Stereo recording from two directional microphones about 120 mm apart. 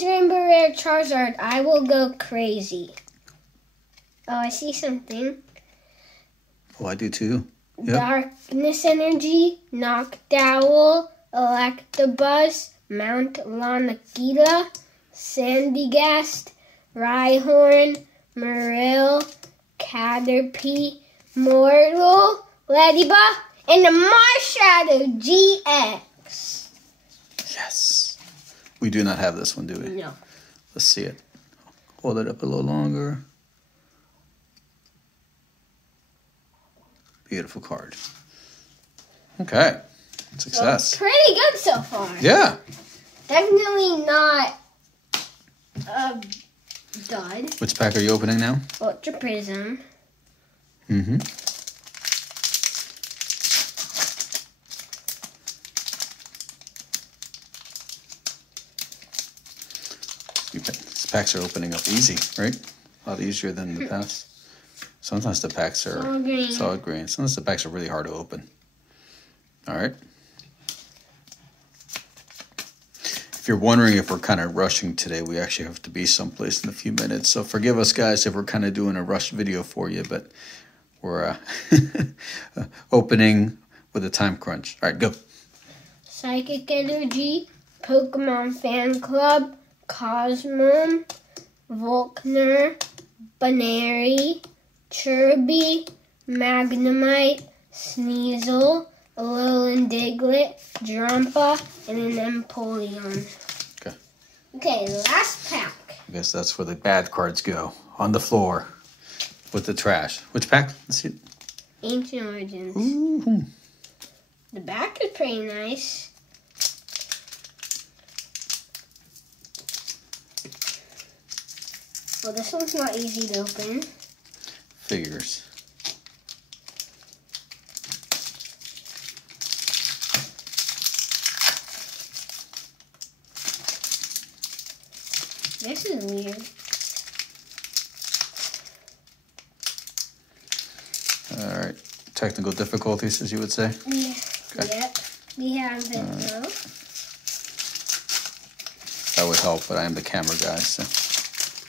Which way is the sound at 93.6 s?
20° right (ahead or behind).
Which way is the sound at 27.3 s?
Centre (ahead or behind).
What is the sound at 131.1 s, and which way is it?
Crumpling, 5° right (ahead or behind).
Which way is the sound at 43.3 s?
5° right (ahead or behind).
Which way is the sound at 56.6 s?
5° right (ahead or behind).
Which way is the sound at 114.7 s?
5° right (ahead or behind).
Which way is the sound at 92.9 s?
15° right (ahead or behind).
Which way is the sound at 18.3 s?
25° right (ahead or behind).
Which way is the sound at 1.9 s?
10° right (ahead or behind).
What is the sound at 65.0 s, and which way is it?
A child's voice, centre (ahead or behind).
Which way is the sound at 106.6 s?
15° right (ahead or behind).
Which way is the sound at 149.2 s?
5° right (ahead or behind).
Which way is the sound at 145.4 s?
5° right (ahead or behind).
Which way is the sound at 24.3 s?
Centre (ahead or behind).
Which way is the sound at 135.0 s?
10° right (ahead or behind).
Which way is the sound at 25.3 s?
15° left (ahead or behind).